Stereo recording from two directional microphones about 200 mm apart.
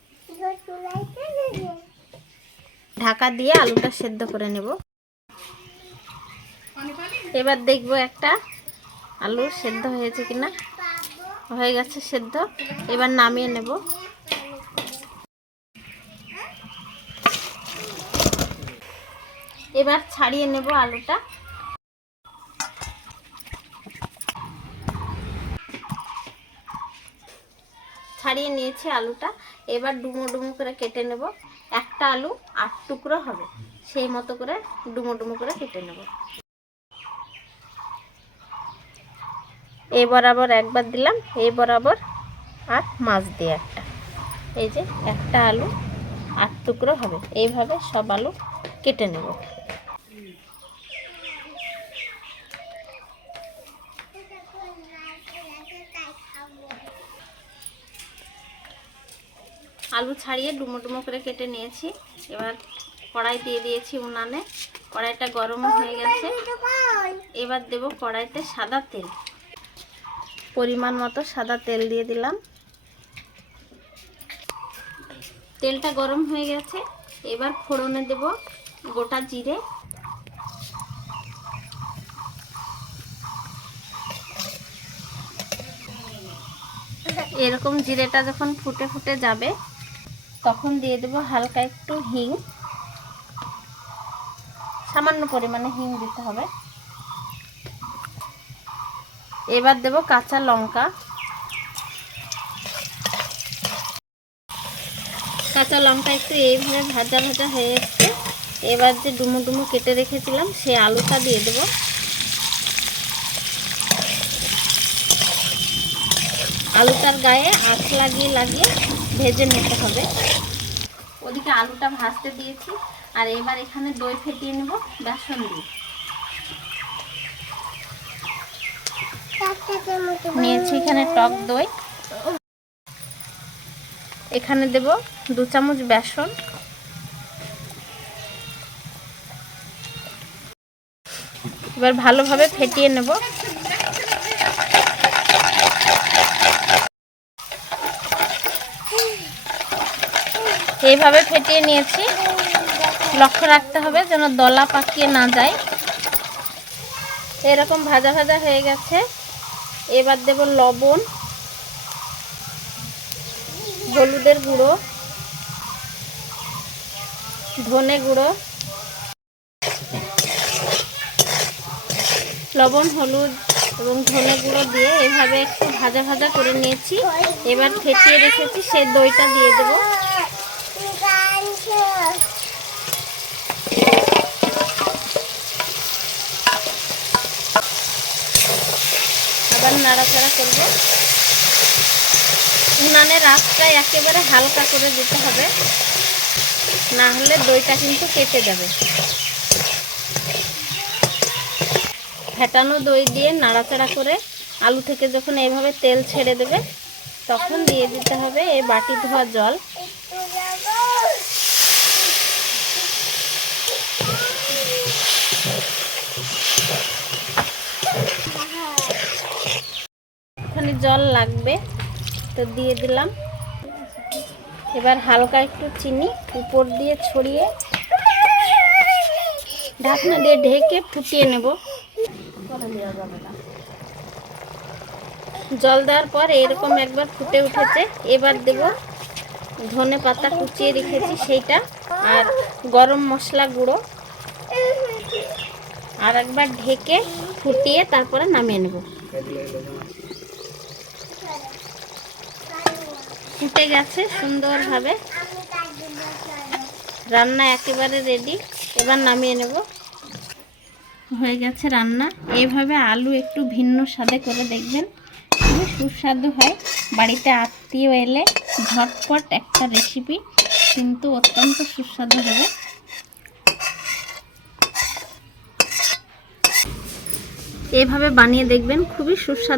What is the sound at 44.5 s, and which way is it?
Speech, 20° left (ahead or behind).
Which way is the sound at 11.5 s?
20° right (ahead or behind).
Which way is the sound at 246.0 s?
30° right (ahead or behind).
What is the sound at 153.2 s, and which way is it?
Speech, centre (ahead or behind).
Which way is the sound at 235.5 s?
35° right (ahead or behind).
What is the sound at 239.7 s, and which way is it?
Speech, 35° right (ahead or behind).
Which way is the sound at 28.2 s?
5° left (ahead or behind).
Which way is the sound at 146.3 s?
20° left (ahead or behind).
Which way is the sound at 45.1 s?
40° left (ahead or behind).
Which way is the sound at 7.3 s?
10° right (ahead or behind).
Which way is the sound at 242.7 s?
40° right (ahead or behind).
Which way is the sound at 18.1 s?
25° left (ahead or behind).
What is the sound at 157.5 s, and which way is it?
Speech, 40° right (ahead or behind).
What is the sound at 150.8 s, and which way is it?
Speech, 5° left (ahead or behind).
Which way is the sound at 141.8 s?
5° right (ahead or behind).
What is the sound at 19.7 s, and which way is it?
A woman's voice, 20° left (ahead or behind).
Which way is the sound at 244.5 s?
35° left (ahead or behind).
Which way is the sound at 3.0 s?
10° right (ahead or behind).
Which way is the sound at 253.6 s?
40° right (ahead or behind).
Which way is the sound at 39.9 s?
10° left (ahead or behind).